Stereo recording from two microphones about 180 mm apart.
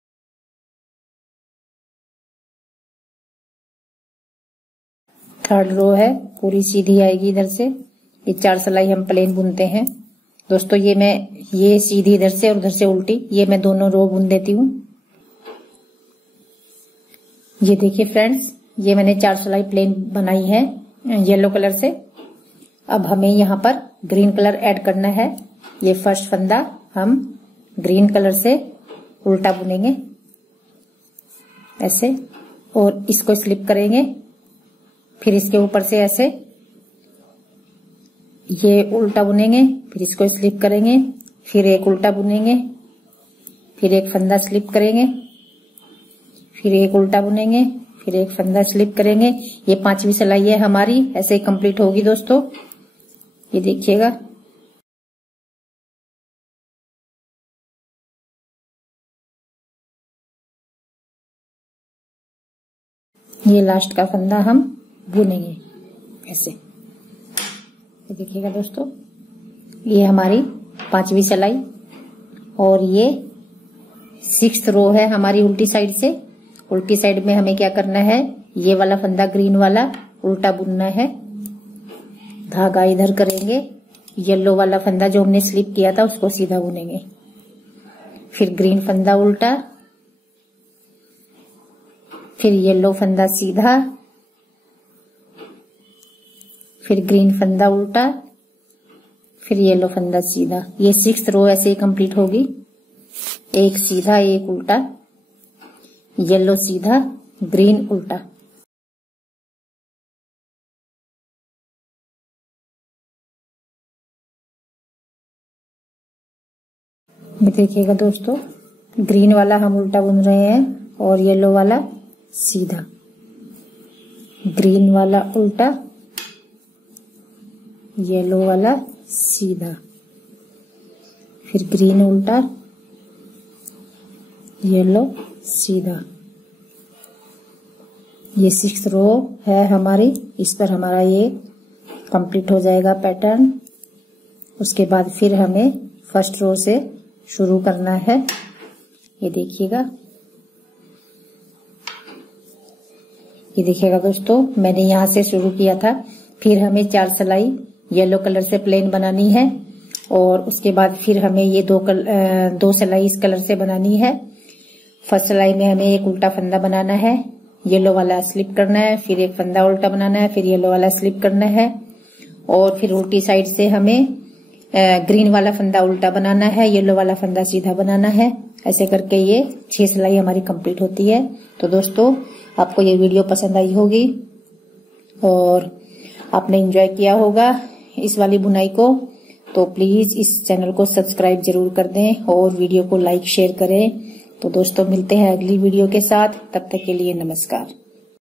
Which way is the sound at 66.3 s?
10° left (ahead or behind).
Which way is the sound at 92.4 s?
10° left (ahead or behind).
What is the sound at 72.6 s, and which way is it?
A woman's voice, 10° left (ahead or behind).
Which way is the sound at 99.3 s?
10° left (ahead or behind).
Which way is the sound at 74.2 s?
10° left (ahead or behind).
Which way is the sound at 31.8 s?
10° left (ahead or behind).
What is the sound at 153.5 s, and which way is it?
A woman's voice, 10° left (ahead or behind).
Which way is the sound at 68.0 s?
10° left (ahead or behind).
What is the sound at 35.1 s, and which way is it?
A woman's voice, 10° left (ahead or behind).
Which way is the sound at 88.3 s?
10° left (ahead or behind).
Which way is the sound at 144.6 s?
15° left (ahead or behind).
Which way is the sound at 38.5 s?
10° left (ahead or behind).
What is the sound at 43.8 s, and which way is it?
A woman's voice, 10° left (ahead or behind).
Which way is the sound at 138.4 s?
10° left (ahead or behind).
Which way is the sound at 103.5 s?
10° left (ahead or behind).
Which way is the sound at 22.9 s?
10° left (ahead or behind).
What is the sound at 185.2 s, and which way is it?
A woman's voice, 5° left (ahead or behind).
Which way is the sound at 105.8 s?
10° left (ahead or behind).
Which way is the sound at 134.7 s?
15° left (ahead or behind).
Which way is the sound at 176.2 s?
5° left (ahead or behind).